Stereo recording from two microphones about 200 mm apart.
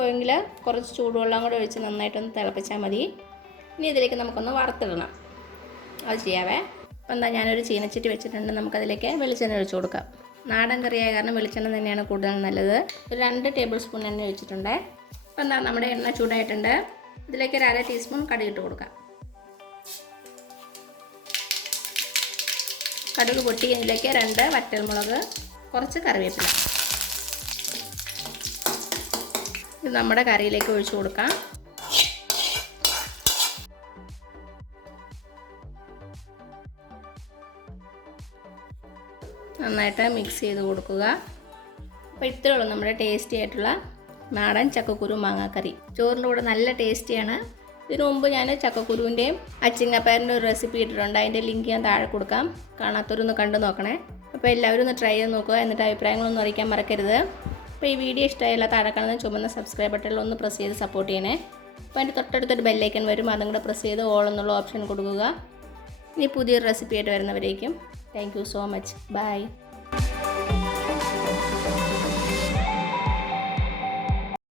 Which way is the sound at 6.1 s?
35° left (ahead or behind).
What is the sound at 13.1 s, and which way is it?
A woman's voice, 30° left (ahead or behind).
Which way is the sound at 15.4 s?
50° left (ahead or behind).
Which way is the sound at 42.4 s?
35° left (ahead or behind).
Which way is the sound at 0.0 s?
35° left (ahead or behind).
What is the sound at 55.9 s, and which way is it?
A woman's voice, 30° left (ahead or behind).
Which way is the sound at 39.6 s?
50° left (ahead or behind).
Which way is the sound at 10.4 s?
45° left (ahead or behind).